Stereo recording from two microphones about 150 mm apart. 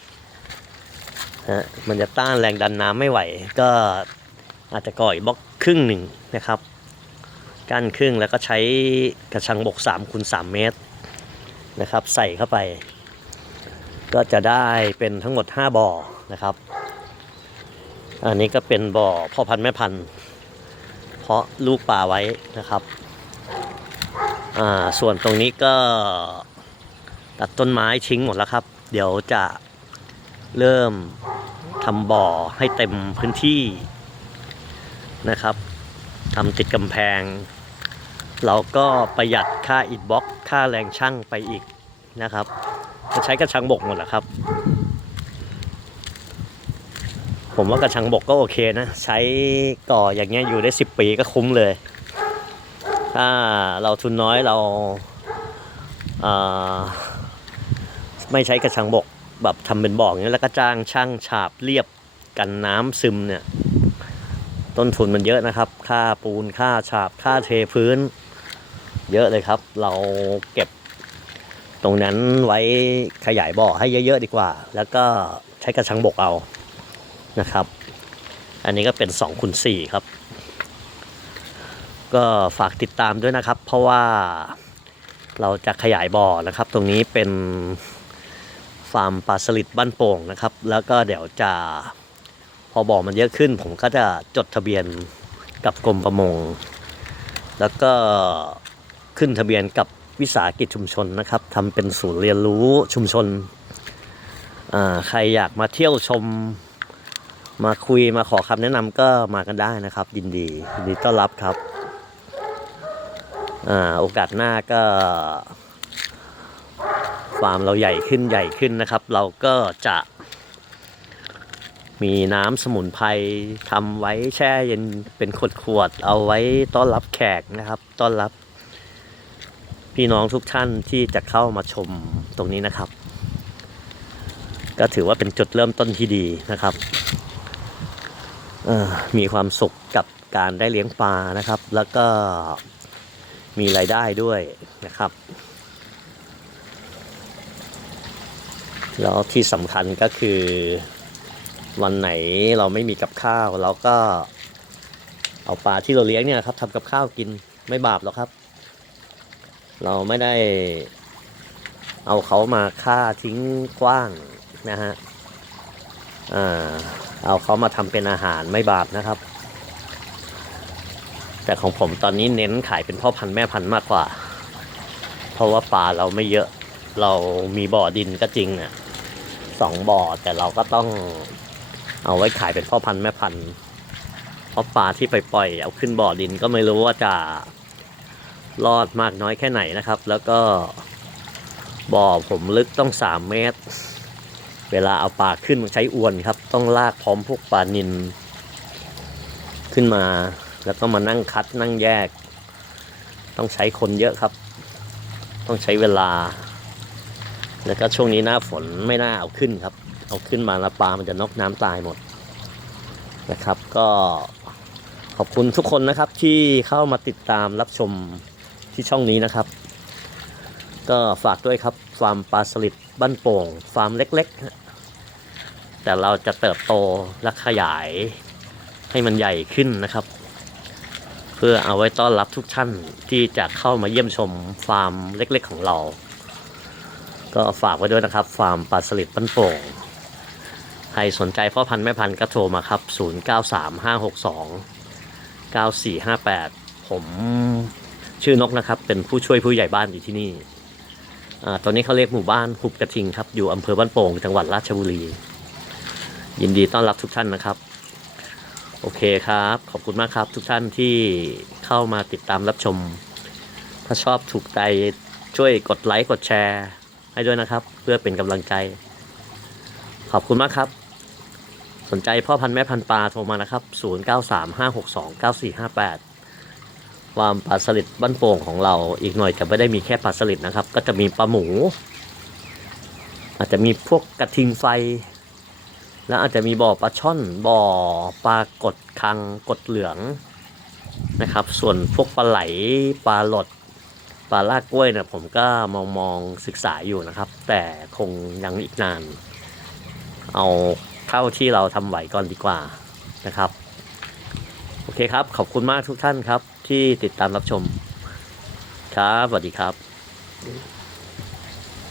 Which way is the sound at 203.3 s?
20° right (ahead or behind).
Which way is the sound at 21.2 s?
Centre (ahead or behind).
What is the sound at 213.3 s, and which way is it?
Speech, 20° right (ahead or behind).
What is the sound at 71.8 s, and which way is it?
Speech, 15° right (ahead or behind).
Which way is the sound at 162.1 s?
20° right (ahead or behind).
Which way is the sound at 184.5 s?
10° right (ahead or behind).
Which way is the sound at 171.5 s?
15° right (ahead or behind).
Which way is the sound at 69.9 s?
20° right (ahead or behind).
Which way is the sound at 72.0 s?
20° right (ahead or behind).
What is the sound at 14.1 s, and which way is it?
Speech, 15° right (ahead or behind).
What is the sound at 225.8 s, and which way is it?
Speech, 10° right (ahead or behind).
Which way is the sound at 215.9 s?
25° right (ahead or behind).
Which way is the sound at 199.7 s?
25° right (ahead or behind).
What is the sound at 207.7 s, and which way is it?
Speech, 5° right (ahead or behind).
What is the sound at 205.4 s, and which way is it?
Speech, 10° right (ahead or behind).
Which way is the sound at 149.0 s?
20° right (ahead or behind).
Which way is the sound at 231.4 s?
5° right (ahead or behind).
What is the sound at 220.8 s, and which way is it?
Speech, 25° right (ahead or behind).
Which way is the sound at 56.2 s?
5° right (ahead or behind).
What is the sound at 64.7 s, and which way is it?
Speech, 15° right (ahead or behind).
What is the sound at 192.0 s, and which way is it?
Speech, 15° right (ahead or behind).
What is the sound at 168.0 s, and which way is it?
Speech, 20° right (ahead or behind).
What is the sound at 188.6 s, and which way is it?
Speech, 15° right (ahead or behind).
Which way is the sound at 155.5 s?
25° right (ahead or behind).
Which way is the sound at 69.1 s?
5° right (ahead or behind).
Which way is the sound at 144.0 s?
20° right (ahead or behind).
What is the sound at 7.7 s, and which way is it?
Speech, 5° left (ahead or behind).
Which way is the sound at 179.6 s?
20° right (ahead or behind).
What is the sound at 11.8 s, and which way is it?
Speech, 10° right (ahead or behind).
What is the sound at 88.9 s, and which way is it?
Speech, centre (ahead or behind).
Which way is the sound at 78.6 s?
5° right (ahead or behind).